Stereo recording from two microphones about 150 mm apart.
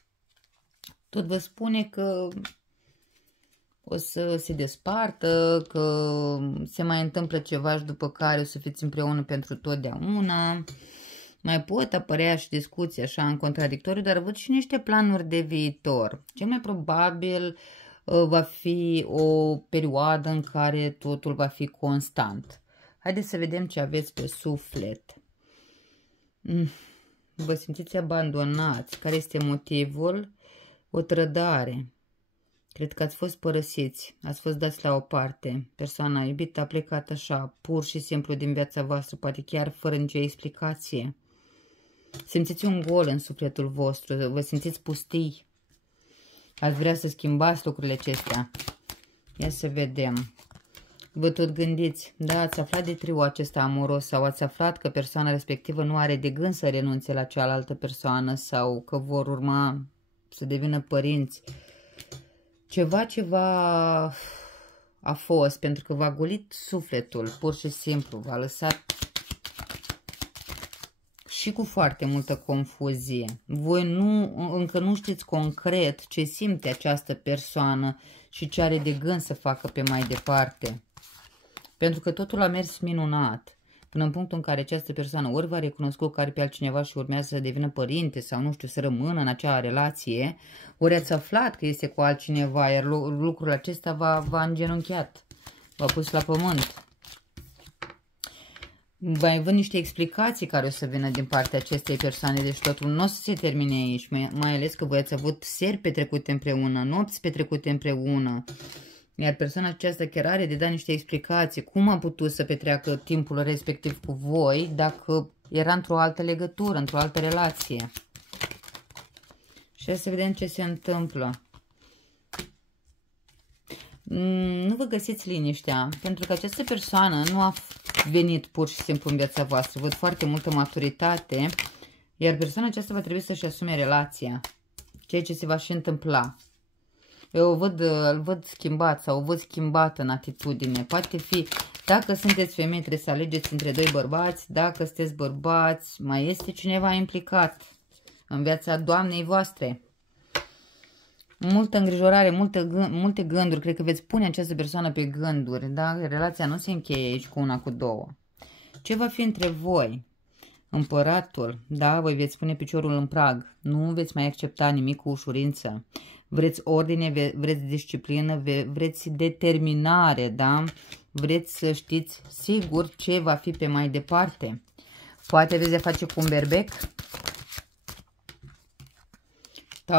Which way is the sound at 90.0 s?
50° left (ahead or behind).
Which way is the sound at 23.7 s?
40° left (ahead or behind).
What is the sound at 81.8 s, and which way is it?
Speech, 35° left (ahead or behind).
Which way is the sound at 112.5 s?
55° left (ahead or behind).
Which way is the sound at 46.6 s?
40° left (ahead or behind).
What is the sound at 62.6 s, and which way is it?
Speech, 60° left (ahead or behind).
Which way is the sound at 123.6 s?
40° left (ahead or behind).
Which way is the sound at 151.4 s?
35° left (ahead or behind).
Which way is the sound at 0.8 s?
45° left (ahead or behind).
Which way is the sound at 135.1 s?
45° left (ahead or behind).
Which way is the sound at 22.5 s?
20° left (ahead or behind).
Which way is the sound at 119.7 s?
45° left (ahead or behind).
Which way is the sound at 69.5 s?
35° left (ahead or behind).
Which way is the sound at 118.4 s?
40° left (ahead or behind).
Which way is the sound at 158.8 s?
45° left (ahead or behind).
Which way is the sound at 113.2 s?
30° left (ahead or behind).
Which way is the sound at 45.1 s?
35° left (ahead or behind).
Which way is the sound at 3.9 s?
45° left (ahead or behind).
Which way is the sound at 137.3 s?
40° left (ahead or behind).